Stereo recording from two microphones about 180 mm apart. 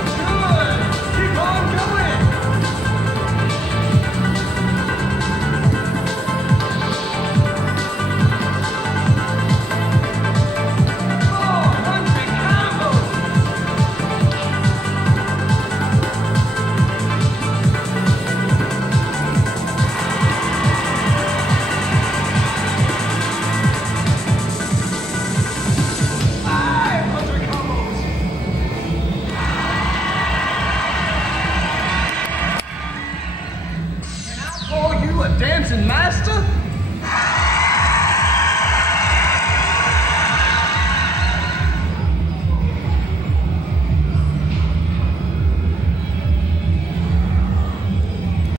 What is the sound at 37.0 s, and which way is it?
Music, 20° left (ahead or behind).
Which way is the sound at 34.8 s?
Centre (ahead or behind).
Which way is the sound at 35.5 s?
10° left (ahead or behind).